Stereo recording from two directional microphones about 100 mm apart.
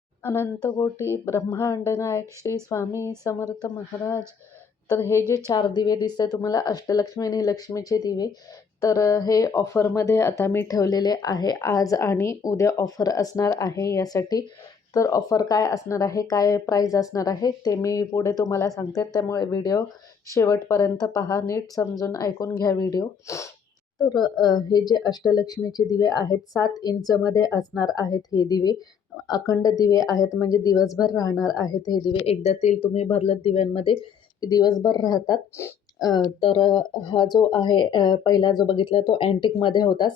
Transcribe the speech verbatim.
अनंतकोटी ब्रह्मांड नायक श्री स्वामी समर्थ महाराज. तर हे जे चार दिवे दिसते तुम्हाला अष्टलक्ष्मी आणि लक्ष्मीचे दिवे, तर हे ऑफरमध्ये आता मी ठेवलेले आहे. आज आणि उद्या ऑफर असणार आहे यासाठी. तर ऑफर काय असणार आहे, काय प्राईज असणार आहे ते मी पुढे तुम्हाला सांगते, त्यामुळे व्हिडिओ शेवटपर्यंत पहा, नीट समजून ऐकून घ्या व्हिडिओ. तर हे जे अष्टलक्ष्मीचे दिवे आहेत सात इंचमध्ये असणार आहेत. हे दिवे अखंड दिवे आहेत, म्हणजे दिवसभर राहणार आहेत. हे दिवे एकदा तेल तुम्ही भरलं दिव्यांमध्ये दिवसभर राहतात. तर हा जो आहे पहिला जो बघितला तो अँटिकमध्ये होता,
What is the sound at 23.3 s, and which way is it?
Speech, 30° left (ahead or behind).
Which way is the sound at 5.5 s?
50° left (ahead or behind).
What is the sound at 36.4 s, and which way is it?
Speech, 55° left (ahead or behind).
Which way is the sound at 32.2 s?
85° left.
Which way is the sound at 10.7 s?
40° left (ahead or behind).